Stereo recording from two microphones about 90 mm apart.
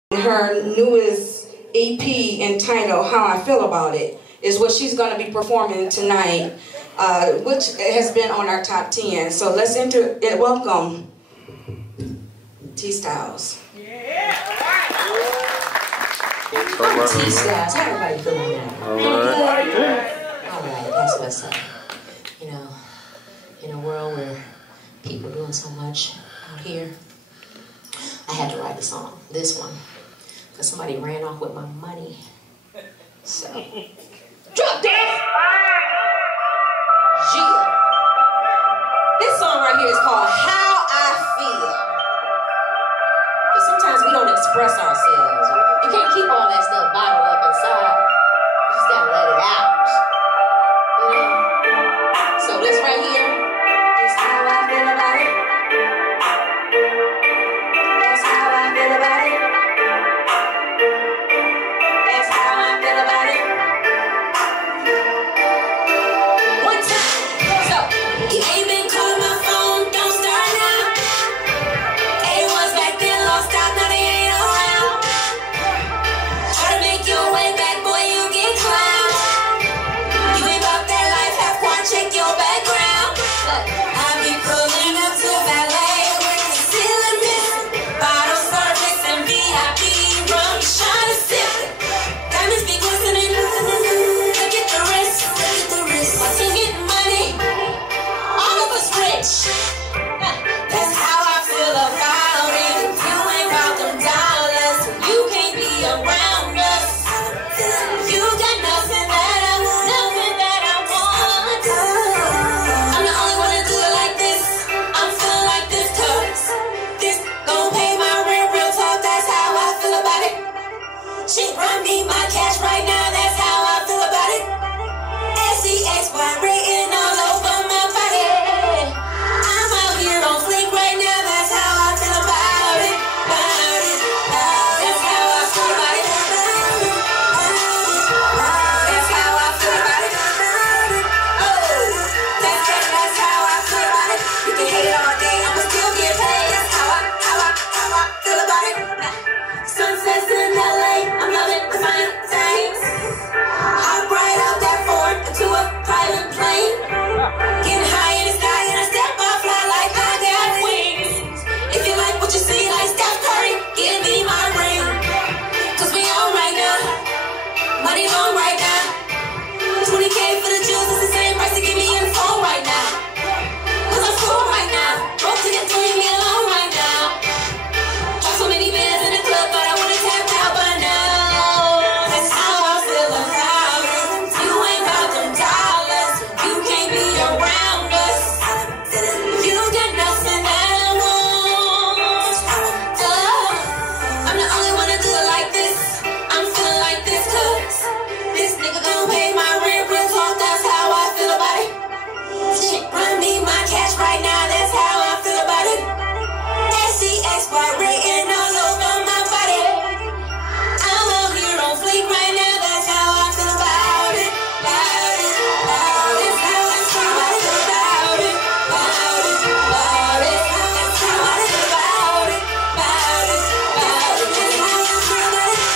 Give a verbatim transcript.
Her newest E P entitled How I Feel About It is what she's going to be performing tonight, uh, which has been on our top ten. So let's enter it. Welcome T Styles. Yeah. All right. T Styles. How everybody feeling now? All right. All right. That's what's up. You know, in a world where people are doing so much out here, I had to write a song. This one. Because somebody ran off with my money. So, drop that! Yeah. This song right here is called How I Feel. Because sometimes we don't express ourselves. You can't keep all that stuff bottled up inside. You just gotta let it out. You know? So this right here is how I feel about it. That's how I feel about it.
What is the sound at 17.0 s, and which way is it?
Speech, 5° right (ahead or behind).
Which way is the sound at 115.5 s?
5° right (ahead or behind).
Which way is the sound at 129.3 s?
5° right (ahead or behind).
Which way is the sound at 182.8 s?
5° right (ahead or behind).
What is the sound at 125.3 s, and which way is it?
Music, 5° right (ahead or behind).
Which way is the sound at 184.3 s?
5° right (ahead or behind).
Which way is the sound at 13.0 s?
5° right (ahead or behind).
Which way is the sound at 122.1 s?
5° right (ahead or behind).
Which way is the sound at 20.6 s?
Centre (ahead or behind).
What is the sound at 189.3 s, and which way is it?
Music, 5° right (ahead or behind).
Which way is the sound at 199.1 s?
5° right (ahead or behind).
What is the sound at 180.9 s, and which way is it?
Music, 5° right (ahead or behind).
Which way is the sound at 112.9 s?
5° right (ahead or behind).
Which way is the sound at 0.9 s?
15° right (ahead or behind).